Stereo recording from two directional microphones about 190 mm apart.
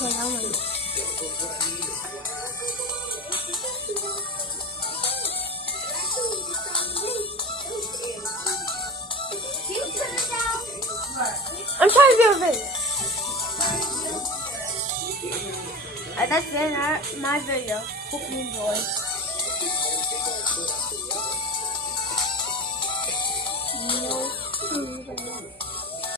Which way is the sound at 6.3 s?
25° left (ahead or behind).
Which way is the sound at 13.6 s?
25° left (ahead or behind).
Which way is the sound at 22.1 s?
25° left (ahead or behind).